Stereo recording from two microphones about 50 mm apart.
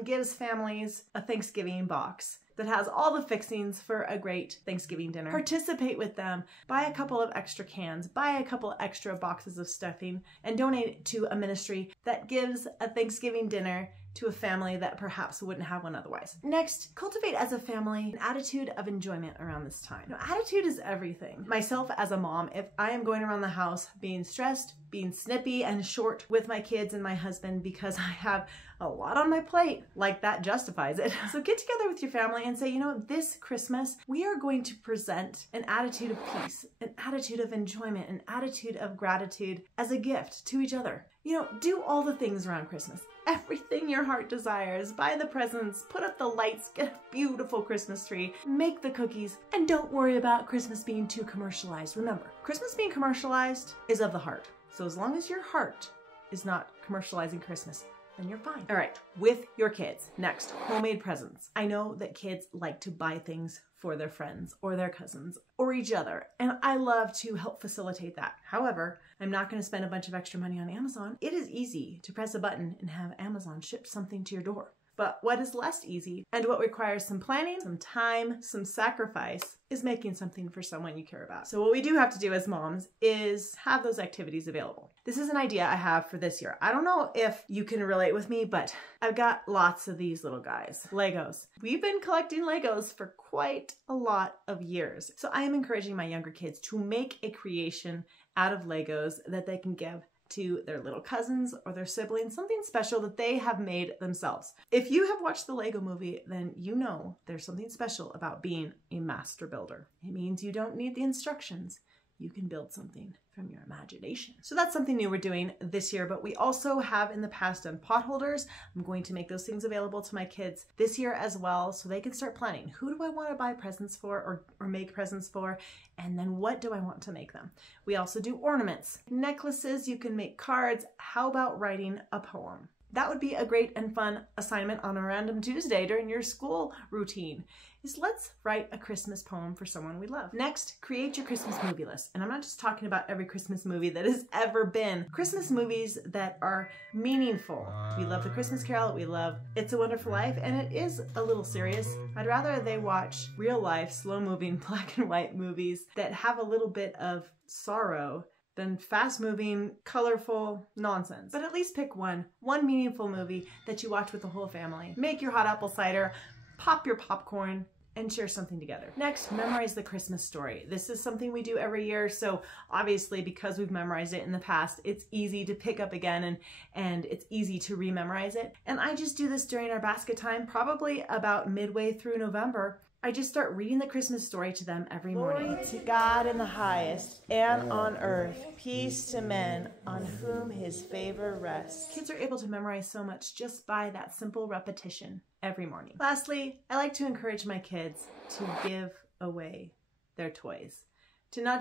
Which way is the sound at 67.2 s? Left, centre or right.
Centre.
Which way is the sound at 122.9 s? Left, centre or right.
Centre.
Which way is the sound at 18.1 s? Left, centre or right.
Centre.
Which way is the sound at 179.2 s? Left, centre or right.
Right.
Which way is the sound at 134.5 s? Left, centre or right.
Right.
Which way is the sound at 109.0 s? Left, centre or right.
Right.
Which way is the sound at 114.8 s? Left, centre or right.
Centre.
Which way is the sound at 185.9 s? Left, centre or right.
Centre.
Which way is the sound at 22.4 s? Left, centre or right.
Centre.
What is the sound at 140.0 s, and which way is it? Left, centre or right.
Speech, centre.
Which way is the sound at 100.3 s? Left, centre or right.
Centre.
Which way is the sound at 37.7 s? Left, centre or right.
Right.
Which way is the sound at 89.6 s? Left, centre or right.
Centre.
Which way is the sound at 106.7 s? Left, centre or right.
Centre.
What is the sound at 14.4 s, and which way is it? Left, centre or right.
Speech, centre.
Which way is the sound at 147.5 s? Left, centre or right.
Centre.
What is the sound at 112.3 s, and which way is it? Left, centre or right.
Speech, centre.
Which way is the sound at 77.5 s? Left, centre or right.
Centre.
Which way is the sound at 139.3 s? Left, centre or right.
Right.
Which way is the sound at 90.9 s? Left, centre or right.
Right.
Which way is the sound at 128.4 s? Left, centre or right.
Right.